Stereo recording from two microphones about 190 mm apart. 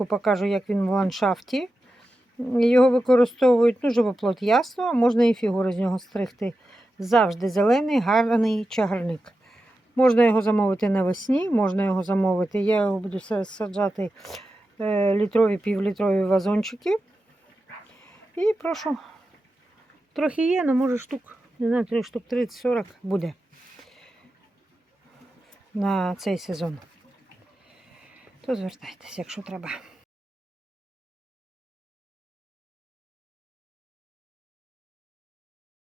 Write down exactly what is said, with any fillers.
покажу, як він в ландшафті. Його використовують, ну, живоплод ясно, а можна і фігури з нього стригти. Завжди зелений, гарний чагарник. Можна його замовити навесні, можна його замовити. Я його буду саджати літрові, півлітрові вазончики. І прошу, трохи є, але може штук, не знаю, штук тридцять-сорок буде на цей сезон. То звертайтеся, якщо треба.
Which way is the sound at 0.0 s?
Centre (ahead or behind).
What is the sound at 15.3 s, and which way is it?
Speech, 5° left (ahead or behind).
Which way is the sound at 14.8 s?
30° right (ahead or behind).